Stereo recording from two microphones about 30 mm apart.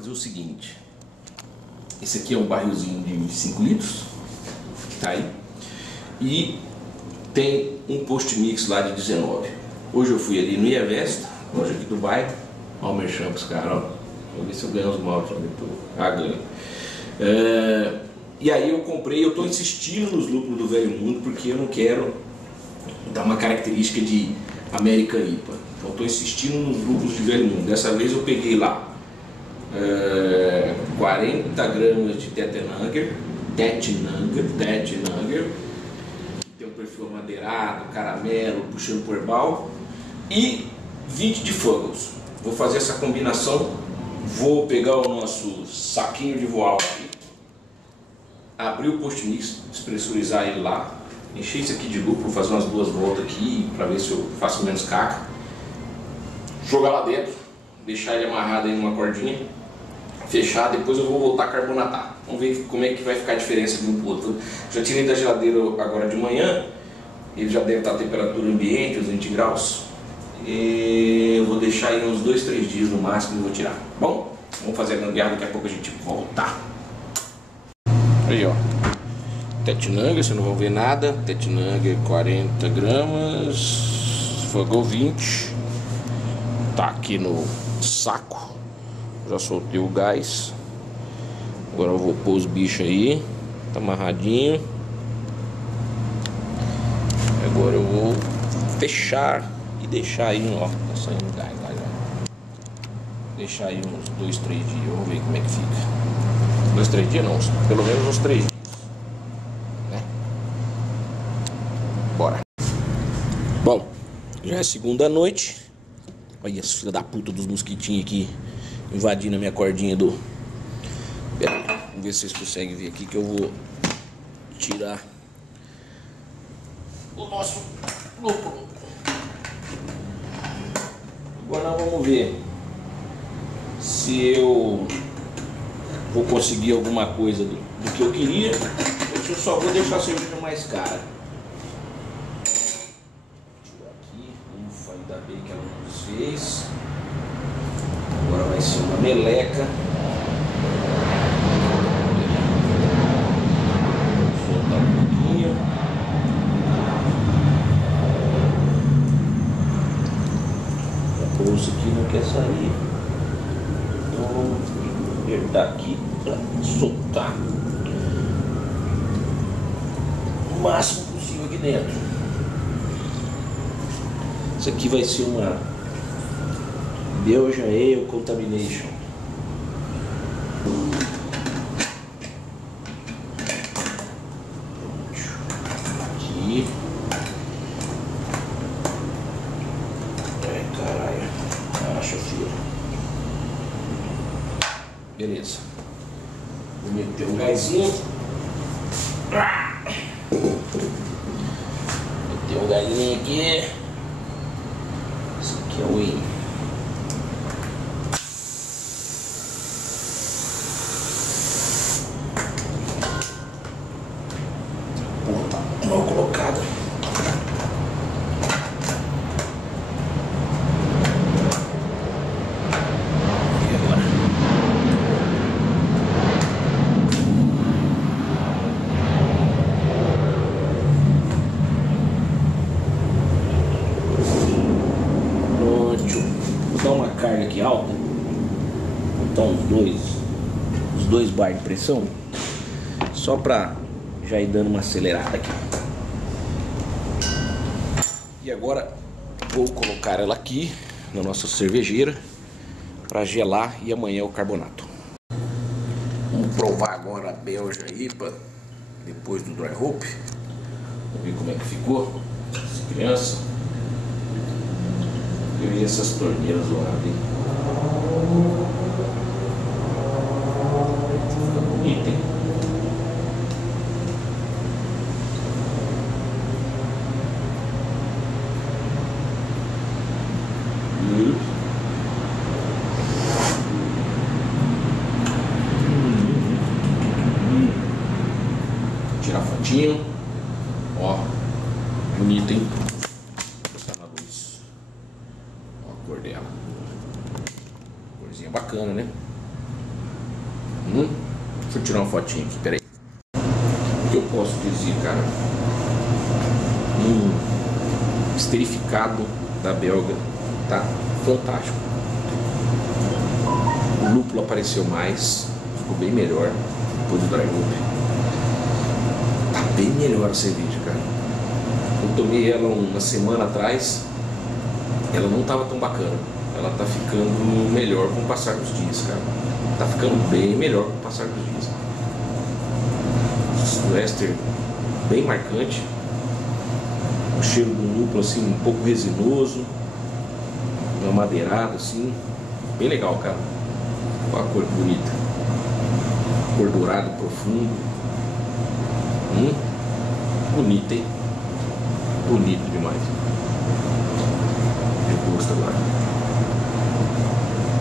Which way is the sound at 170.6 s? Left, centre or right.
Right.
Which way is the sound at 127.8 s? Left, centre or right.
Right.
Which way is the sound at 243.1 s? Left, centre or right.
Right.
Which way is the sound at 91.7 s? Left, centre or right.
Centre.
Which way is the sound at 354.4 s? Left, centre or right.
Right.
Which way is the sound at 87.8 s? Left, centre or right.
Centre.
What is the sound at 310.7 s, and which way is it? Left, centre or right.
Speech, centre.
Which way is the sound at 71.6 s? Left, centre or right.
Centre.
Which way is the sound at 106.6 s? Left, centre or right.
Centre.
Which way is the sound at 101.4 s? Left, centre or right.
Centre.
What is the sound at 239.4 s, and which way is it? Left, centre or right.
Speech, right.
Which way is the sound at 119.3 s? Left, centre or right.
Centre.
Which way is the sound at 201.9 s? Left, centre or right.
Right.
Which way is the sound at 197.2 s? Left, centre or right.
Centre.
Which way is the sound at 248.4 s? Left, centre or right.
Right.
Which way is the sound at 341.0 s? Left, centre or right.
Centre.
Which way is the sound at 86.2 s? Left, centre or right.
Centre.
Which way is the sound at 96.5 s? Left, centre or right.
Centre.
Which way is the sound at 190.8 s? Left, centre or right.
Centre.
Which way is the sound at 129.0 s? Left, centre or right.
Centre.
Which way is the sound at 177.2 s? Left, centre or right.
Right.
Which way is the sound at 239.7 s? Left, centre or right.
Right.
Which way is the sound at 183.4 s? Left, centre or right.
Right.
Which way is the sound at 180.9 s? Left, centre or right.
Right.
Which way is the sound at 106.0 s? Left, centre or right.
Centre.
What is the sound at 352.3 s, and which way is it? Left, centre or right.
Speech, centre.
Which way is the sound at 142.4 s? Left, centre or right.
Right.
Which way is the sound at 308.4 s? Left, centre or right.
Centre.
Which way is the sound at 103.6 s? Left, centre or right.
Centre.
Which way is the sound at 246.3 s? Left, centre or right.
Centre.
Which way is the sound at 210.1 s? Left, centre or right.
Centre.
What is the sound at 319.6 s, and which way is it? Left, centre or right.
Speech, centre.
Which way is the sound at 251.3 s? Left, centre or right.
Left.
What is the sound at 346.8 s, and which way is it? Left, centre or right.
Speech, centre.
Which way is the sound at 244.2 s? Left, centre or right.
Right.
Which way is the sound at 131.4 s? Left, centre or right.
Centre.